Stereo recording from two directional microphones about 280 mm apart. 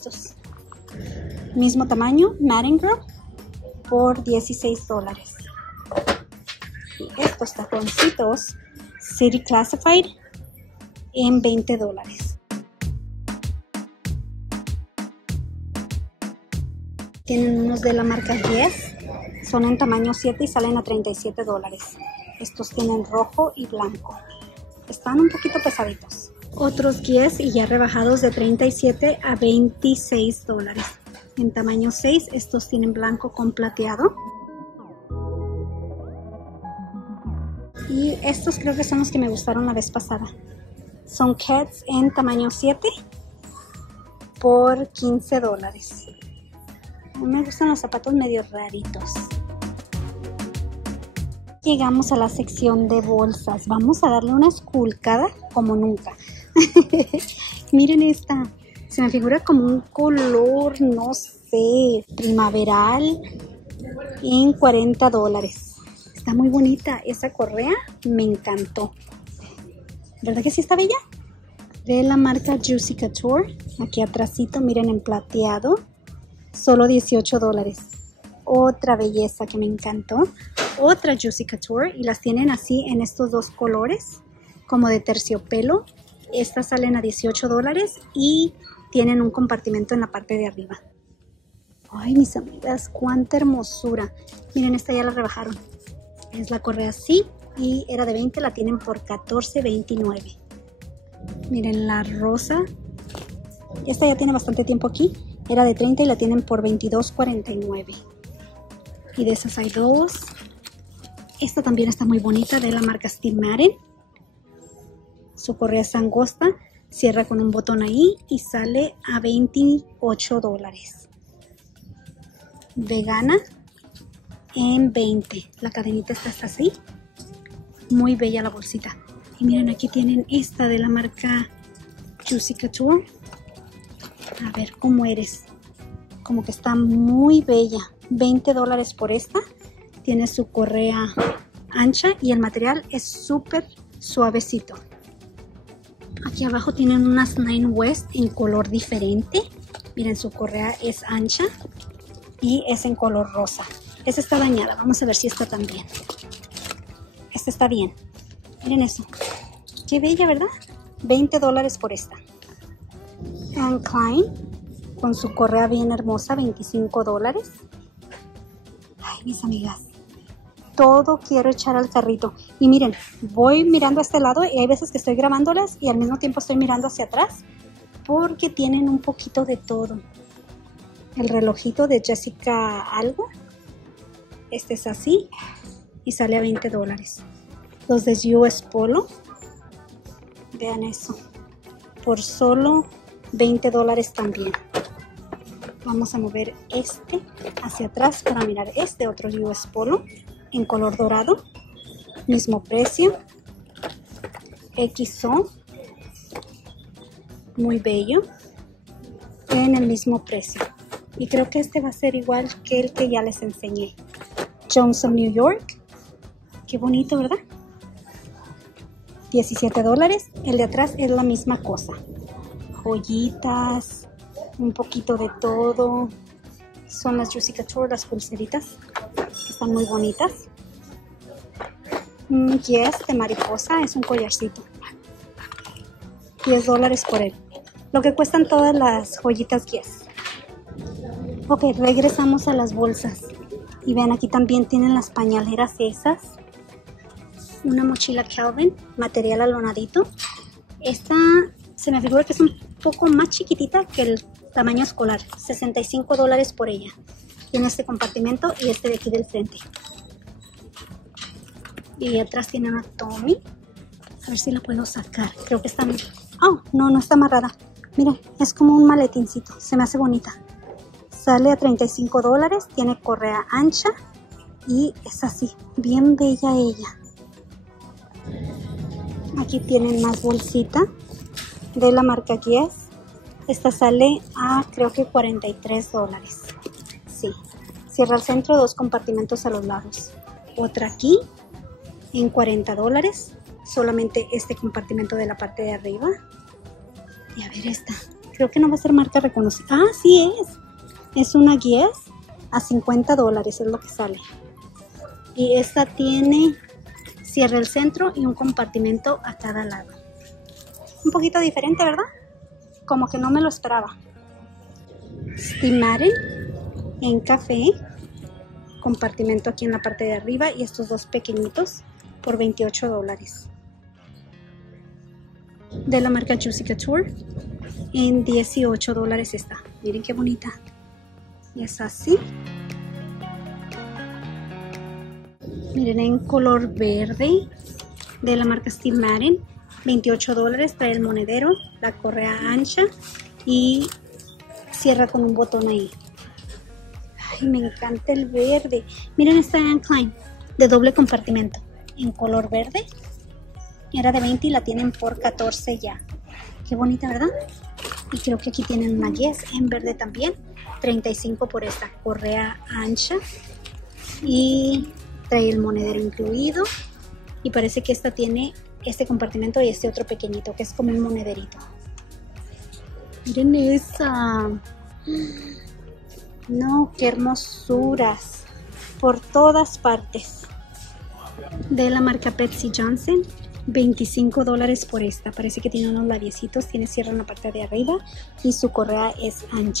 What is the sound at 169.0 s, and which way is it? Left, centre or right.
Speech, centre.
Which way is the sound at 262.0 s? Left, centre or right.
Centre.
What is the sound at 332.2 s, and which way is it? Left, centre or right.
Music, centre.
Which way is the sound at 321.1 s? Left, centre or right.
Centre.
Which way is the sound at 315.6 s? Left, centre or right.
Centre.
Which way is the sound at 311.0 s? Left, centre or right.
Centre.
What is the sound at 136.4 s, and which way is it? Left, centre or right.
Speech, centre.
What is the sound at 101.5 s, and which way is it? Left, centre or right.
A woman's voice, centre.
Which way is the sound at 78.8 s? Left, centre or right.
Centre.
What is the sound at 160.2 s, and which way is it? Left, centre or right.
Speech, left.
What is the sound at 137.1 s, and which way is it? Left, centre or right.
Speech, centre.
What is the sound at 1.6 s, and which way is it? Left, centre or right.
Speech, centre.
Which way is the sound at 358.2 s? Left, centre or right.
Centre.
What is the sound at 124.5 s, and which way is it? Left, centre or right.
A woman's voice, centre.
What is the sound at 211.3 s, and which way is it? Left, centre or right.
A woman's voice, centre.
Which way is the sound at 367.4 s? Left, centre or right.
Centre.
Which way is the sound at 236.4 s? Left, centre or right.
Centre.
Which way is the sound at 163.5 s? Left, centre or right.
Centre.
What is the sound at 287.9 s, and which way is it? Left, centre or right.
A woman's voice, centre.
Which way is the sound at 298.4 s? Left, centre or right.
Centre.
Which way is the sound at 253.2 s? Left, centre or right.
Centre.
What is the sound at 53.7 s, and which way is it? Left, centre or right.
Speech, centre.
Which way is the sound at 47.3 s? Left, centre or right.
Centre.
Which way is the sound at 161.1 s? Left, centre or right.
Centre.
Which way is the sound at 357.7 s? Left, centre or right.
Centre.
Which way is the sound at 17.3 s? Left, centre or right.
Centre.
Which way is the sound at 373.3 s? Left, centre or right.
Centre.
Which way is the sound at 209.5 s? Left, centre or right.
Centre.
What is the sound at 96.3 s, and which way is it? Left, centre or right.
A woman's voice, centre.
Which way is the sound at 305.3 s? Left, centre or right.
Centre.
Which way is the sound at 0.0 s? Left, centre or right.
Centre.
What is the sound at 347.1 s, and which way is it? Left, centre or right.
Speech, centre.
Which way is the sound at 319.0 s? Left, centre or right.
Centre.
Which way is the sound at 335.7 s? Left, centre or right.
Centre.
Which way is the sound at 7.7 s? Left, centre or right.
Centre.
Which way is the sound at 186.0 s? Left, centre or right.
Centre.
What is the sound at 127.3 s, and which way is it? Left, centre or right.
Music, centre.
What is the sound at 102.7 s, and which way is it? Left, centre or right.
Music, centre.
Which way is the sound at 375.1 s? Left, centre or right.
Centre.